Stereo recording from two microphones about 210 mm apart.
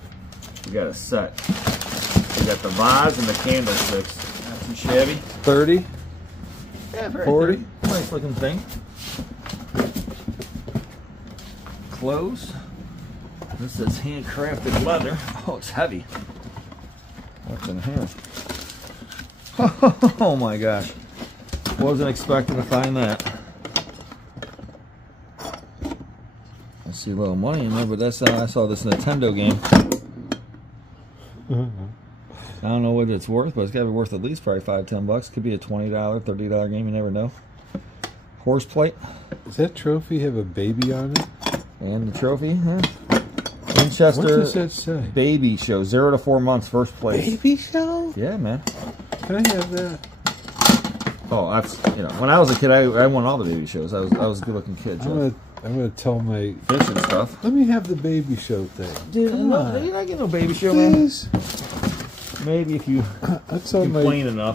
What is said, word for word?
We got a set. We got the vase and the candlesticks. Not too shabby. thirty. Yeah, very forty. thirty. Nice looking thing. Clothes. This is handcrafted leather. Oh, it's heavy. What's in here? Oh my gosh. Wasn't expecting to find that. I see a little money in there, but that's uh, I saw this Nintendo game. Mm-hmm. I don't know what it's worth, but it's got to be worth at least probably five, ten bucks. Could be a twenty dollar, thirty dollar game. You never know. Horse plate. Does that trophy have a baby on it? And the trophy, huh? Winchester. What does that say? Baby show, zero to four months, first place. Baby show? Yeah, man. Can I have that? Oh, I've, you know, when I was a kid, I, I won all the baby shows. I was I was a good-looking kid. I'm gonna, I'm gonna tell my fish and stuff. Let me have the baby show thing. Dude, Come no, on. You're not getting no baby show, Please. man. Maybe if you That's complain my... enough.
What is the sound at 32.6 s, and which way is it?
Speech, 35° right (ahead or behind).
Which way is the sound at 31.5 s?
10° left (ahead or behind).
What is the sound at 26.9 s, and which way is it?
Speech, 25° right (ahead or behind).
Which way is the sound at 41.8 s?
15° right (ahead or behind).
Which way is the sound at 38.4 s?
30° right (ahead or behind).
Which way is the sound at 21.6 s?
10° left (ahead or behind).